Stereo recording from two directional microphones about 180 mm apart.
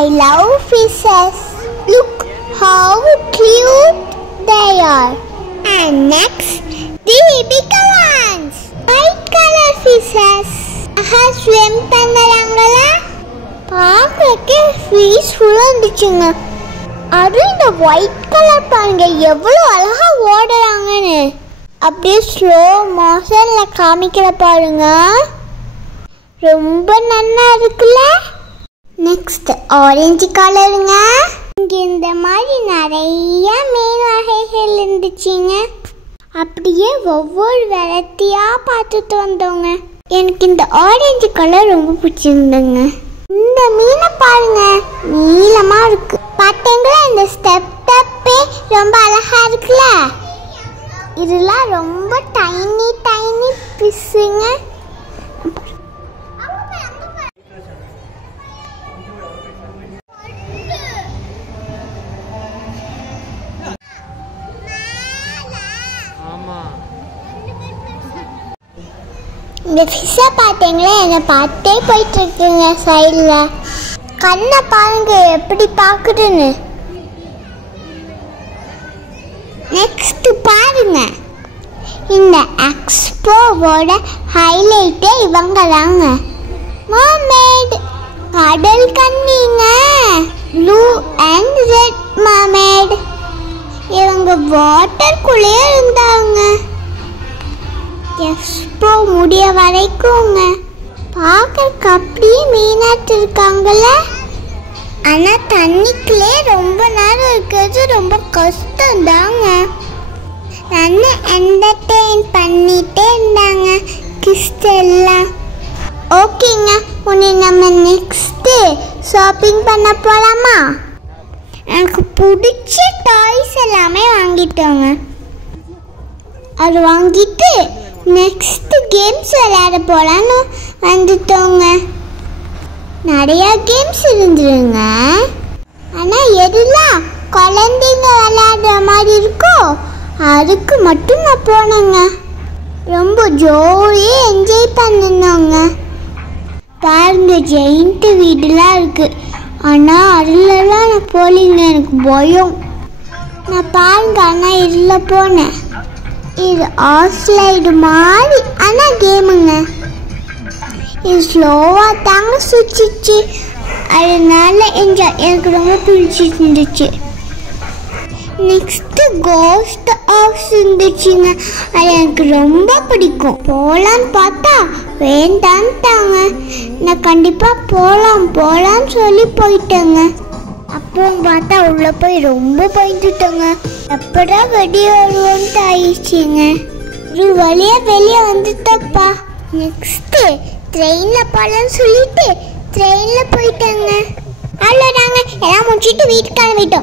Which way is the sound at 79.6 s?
45° right (ahead or behind).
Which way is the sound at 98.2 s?
30° right (ahead or behind).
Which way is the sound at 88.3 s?
30° right (ahead or behind).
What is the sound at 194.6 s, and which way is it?
Child singing, 35° right (ahead or behind).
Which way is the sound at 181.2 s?
55° right (ahead or behind).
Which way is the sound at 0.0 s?
35° right (ahead or behind).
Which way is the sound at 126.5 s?
30° right (ahead or behind).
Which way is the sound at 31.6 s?
35° right (ahead or behind).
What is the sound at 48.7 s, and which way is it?
Child singing, 20° right (ahead or behind).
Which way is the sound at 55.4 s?
5° right (ahead or behind).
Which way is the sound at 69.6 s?
30° right (ahead or behind).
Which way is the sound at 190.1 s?
60° right (ahead or behind).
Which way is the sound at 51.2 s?
20° right (ahead or behind).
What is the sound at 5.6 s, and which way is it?
A child's voice, 40° right (ahead or behind).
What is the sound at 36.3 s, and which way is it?
A child's voice, 25° right (ahead or behind).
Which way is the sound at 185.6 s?
40° right (ahead or behind).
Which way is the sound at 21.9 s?
30° right (ahead or behind).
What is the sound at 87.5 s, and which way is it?
Music, 25° right (ahead or behind).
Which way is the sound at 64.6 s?
50° left (ahead or behind).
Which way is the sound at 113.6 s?
45° right (ahead or behind).